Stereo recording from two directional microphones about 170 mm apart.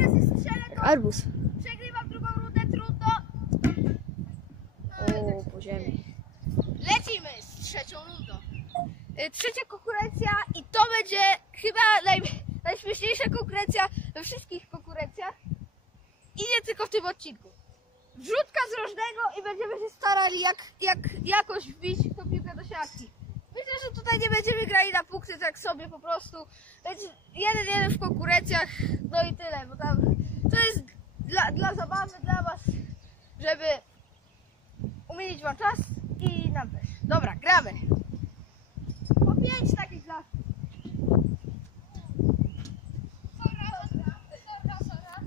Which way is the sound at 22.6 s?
Centre (ahead or behind).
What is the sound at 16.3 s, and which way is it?
Speech, 5° left (ahead or behind).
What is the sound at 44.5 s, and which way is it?
Child singing, 30° left (ahead or behind).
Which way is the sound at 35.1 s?
10° left (ahead or behind).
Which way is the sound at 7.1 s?
15° left (ahead or behind).